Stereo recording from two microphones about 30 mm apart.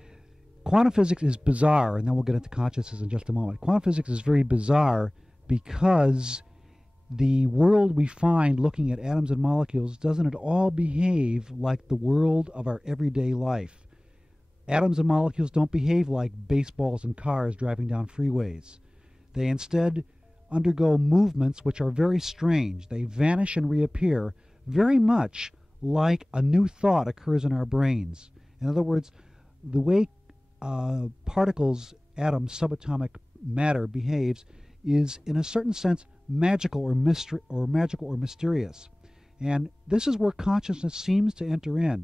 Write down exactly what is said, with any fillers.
Quantum physics is bizarre, and then we'll get into consciousness in just a moment. Quantum physics is very bizarre because the world we find looking at atoms and molecules doesn't at all behave like the world of our everyday life. Atoms and molecules don't behave like baseballs and cars driving down freeways. They instead undergo movements which are very strange. They vanish and reappear very much like a new thought occurs in our brains. In other words, the way uh, particles, atoms, subatomic matter behaves is, in a certain sense, magical or mystery or magical or mysterious. And this is where consciousness seems to enter in.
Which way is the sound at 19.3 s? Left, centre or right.
Right.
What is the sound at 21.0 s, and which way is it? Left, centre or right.
Speech, centre.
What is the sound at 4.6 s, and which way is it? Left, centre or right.
A man's voice, right.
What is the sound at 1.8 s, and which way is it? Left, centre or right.
A man's voice, right.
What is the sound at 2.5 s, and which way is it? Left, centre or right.
A man's voice, right.